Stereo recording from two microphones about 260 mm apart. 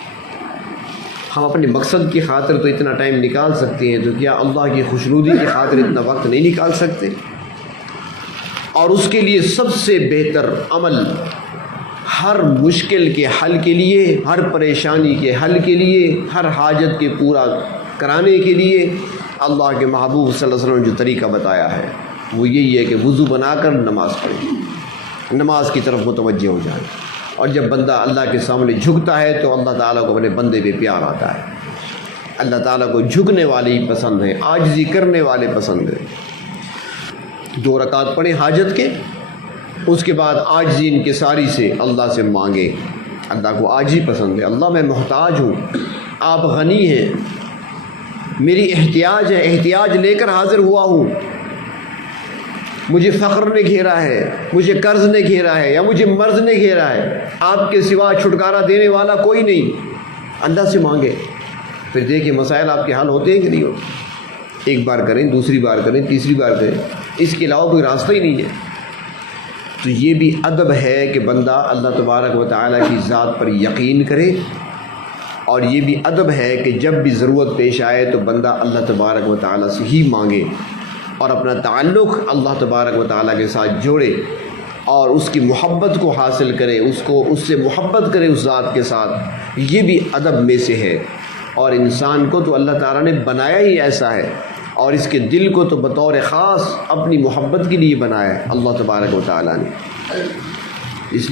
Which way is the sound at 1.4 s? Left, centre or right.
Left.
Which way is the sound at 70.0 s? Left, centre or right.
Left.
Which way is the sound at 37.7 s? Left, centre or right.
Left.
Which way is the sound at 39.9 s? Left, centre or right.
Left.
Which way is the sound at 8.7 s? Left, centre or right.
Left.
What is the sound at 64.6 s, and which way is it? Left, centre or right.
A man's voice, left.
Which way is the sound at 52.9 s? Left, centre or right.
Left.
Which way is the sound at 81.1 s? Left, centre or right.
Left.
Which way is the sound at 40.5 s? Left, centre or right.
Left.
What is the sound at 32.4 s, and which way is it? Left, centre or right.
A man's voice, left.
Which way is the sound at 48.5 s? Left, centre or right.
Left.